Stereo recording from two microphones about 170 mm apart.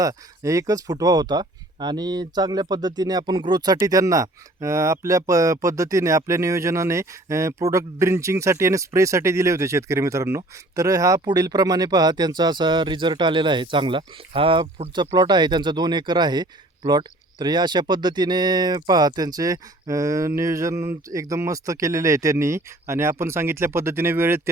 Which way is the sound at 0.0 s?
20° right (ahead or behind).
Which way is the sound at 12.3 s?
25° right (ahead or behind).